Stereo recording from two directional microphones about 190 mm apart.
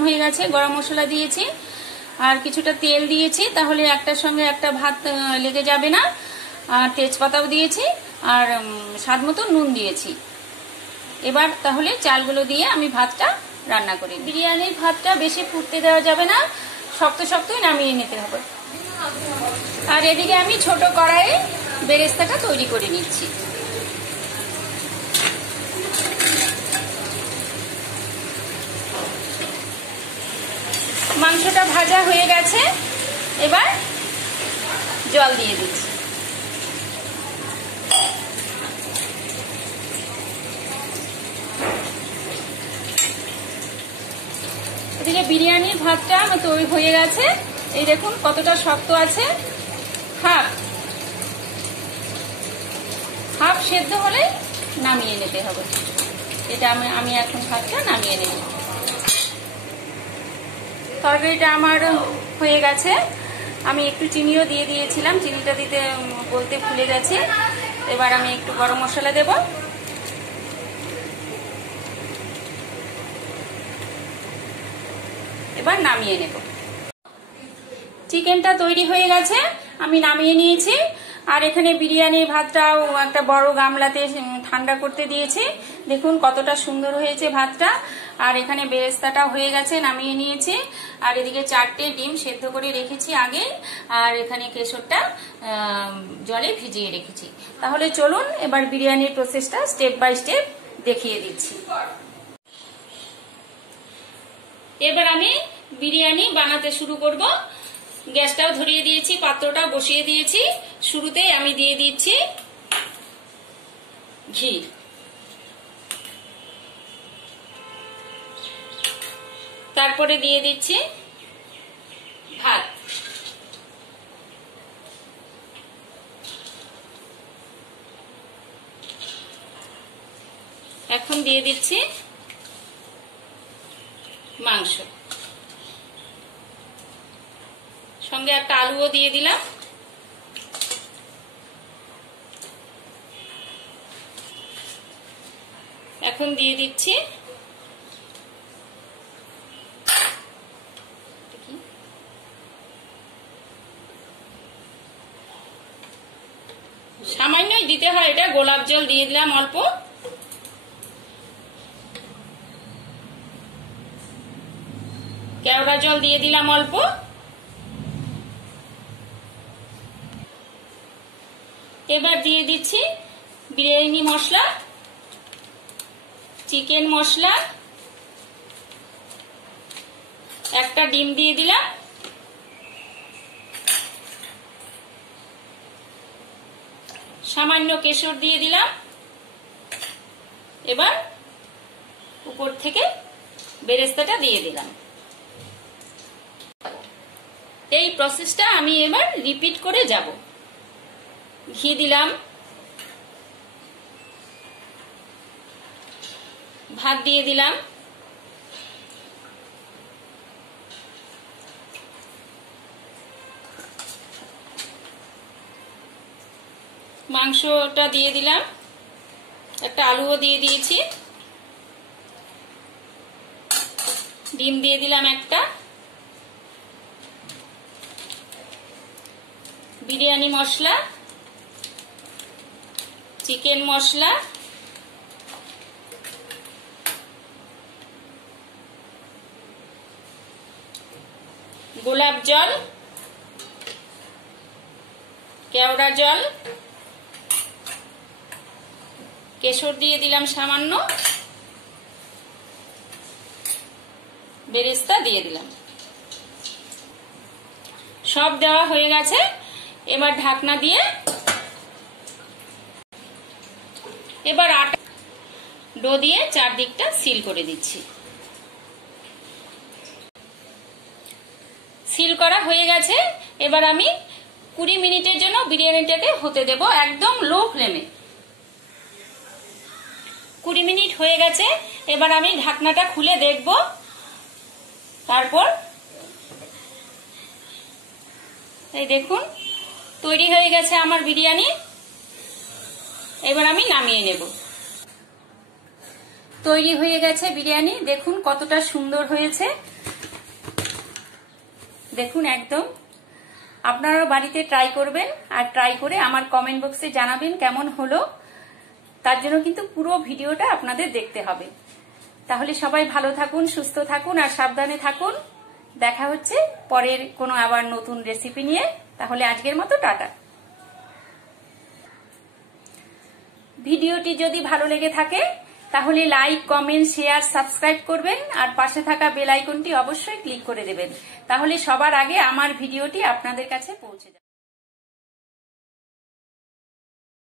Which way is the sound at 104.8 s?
50° left (ahead or behind).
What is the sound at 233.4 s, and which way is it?
A woman's voice, 25° left (ahead or behind).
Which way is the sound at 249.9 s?
20° left (ahead or behind).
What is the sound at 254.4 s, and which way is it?
A woman's voice, 25° left (ahead or behind).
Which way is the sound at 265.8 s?
40° left (ahead or behind).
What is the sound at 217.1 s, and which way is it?
A woman's voice, 30° left (ahead or behind).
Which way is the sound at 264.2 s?
40° left (ahead or behind).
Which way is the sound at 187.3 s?
30° left (ahead or behind).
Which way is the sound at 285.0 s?
35° left (ahead or behind).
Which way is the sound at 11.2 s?
Centre (ahead or behind).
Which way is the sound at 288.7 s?
30° left (ahead or behind).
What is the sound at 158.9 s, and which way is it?
A woman's voice, 40° left (ahead or behind).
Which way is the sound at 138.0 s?
40° left (ahead or behind).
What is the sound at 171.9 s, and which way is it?
Speech, 30° left (ahead or behind).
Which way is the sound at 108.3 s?
45° left (ahead or behind).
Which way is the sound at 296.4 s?
10° right (ahead or behind).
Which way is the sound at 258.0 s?
30° left (ahead or behind).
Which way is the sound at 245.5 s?
20° left (ahead or behind).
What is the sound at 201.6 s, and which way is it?
A woman's voice, 25° left (ahead or behind).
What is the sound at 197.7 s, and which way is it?
A woman's voice, 25° left (ahead or behind).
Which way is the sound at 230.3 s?
30° left (ahead or behind).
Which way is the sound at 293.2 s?
30° left (ahead or behind).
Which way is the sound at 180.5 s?
25° left (ahead or behind).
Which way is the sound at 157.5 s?
40° left (ahead or behind).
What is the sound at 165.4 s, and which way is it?
A woman's voice, 30° left (ahead or behind).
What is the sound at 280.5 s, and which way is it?
A woman's voice, 30° left (ahead or behind).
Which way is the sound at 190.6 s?
30° left (ahead or behind).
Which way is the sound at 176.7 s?
30° left (ahead or behind).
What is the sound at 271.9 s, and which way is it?
A woman's voice, 25° left (ahead or behind).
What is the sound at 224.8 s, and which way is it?
A woman's voice, 30° left (ahead or behind).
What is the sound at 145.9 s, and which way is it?
A woman's voice, 35° left (ahead or behind).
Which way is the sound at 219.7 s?
30° left (ahead or behind).